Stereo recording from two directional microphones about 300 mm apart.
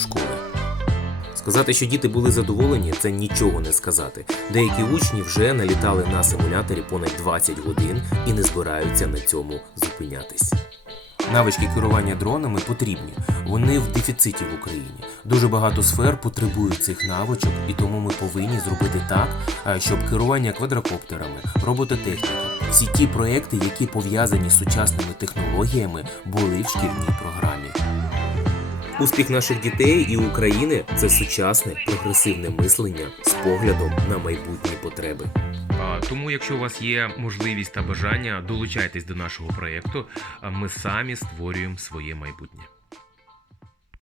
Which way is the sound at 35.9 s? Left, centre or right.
Centre.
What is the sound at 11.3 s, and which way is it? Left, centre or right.
Speech, centre.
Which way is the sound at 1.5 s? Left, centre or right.
Centre.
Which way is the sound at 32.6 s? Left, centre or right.
Centre.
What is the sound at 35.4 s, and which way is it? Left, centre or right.
Music, centre.